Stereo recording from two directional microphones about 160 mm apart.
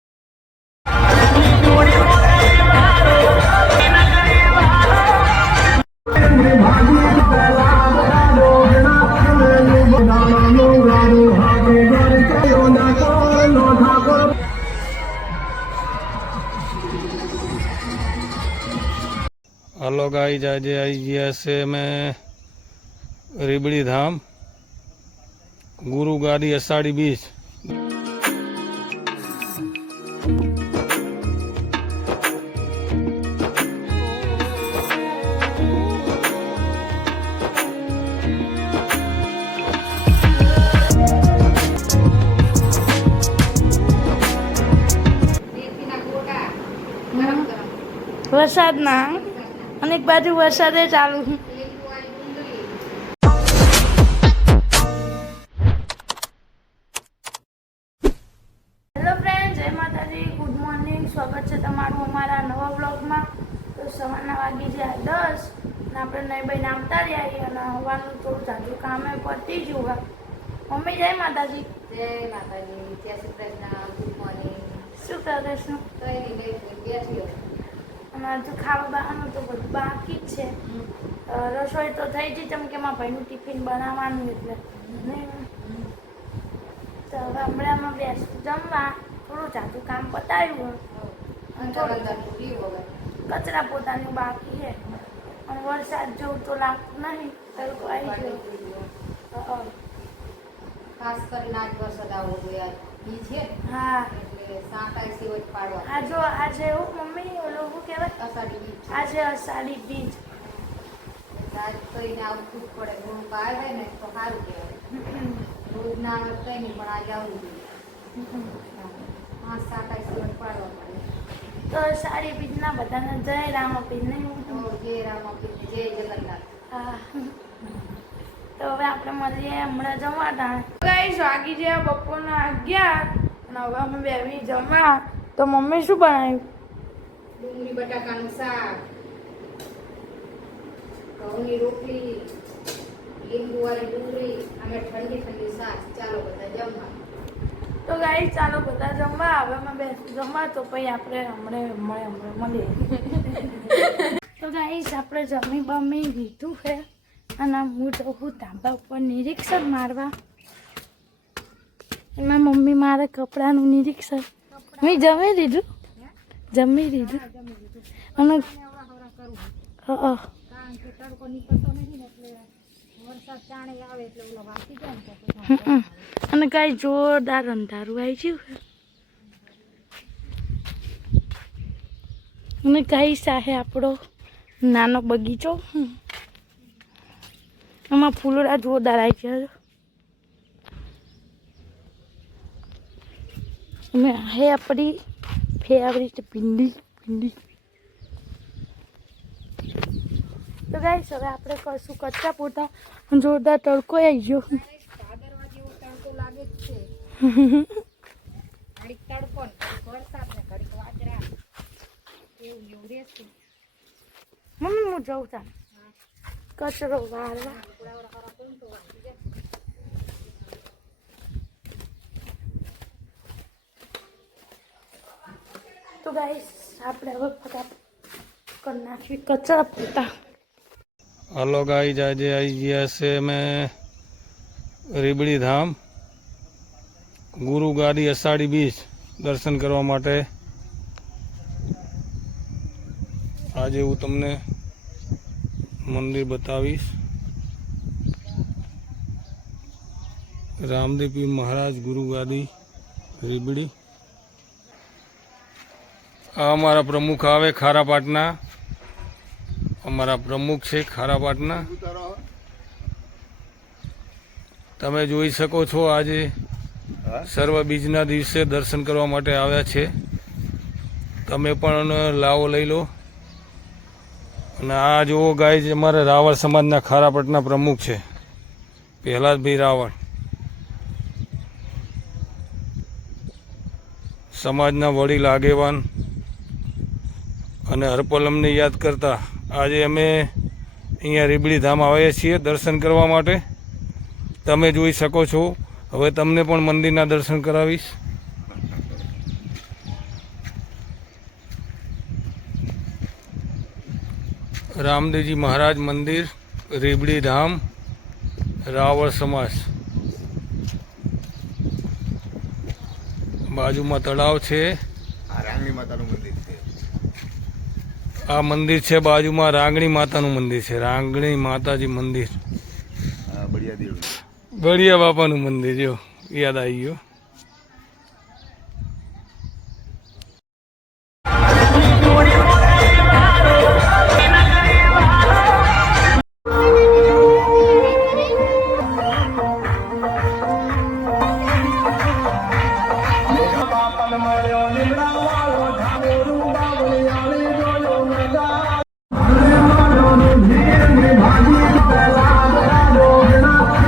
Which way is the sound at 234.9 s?
5° right (ahead or behind).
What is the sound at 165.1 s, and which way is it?
A woman's voice, 25° left (ahead or behind).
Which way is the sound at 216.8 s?
10° right (ahead or behind).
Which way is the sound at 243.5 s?
Centre (ahead or behind).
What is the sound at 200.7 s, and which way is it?
Speech, centre (ahead or behind).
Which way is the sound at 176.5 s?
10° right (ahead or behind).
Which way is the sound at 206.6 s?
10° left (ahead or behind).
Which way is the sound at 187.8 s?
10° right (ahead or behind).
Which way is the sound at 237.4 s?
5° right (ahead or behind).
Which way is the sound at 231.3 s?
Centre (ahead or behind).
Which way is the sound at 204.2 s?
10° right (ahead or behind).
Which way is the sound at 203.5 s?
Centre (ahead or behind).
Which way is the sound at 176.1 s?
Centre (ahead or behind).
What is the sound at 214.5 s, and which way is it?
Speech, 5° right (ahead or behind).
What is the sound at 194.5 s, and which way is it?
Speech, 10° right (ahead or behind).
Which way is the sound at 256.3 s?
5° left (ahead or behind).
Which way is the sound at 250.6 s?
90° right.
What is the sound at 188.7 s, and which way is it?
Speech, 10° right (ahead or behind).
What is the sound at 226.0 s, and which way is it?
Speech, 20° right (ahead or behind).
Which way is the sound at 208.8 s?
5° right (ahead or behind).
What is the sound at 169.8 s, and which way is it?
Speech, 10° left (ahead or behind).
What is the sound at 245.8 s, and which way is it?
Speech, 10° right (ahead or behind).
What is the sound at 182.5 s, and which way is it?
Speech, 25° right (ahead or behind).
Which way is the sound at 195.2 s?
5° right (ahead or behind).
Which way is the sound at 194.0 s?
30° right (ahead or behind).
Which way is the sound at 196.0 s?
15° right (ahead or behind).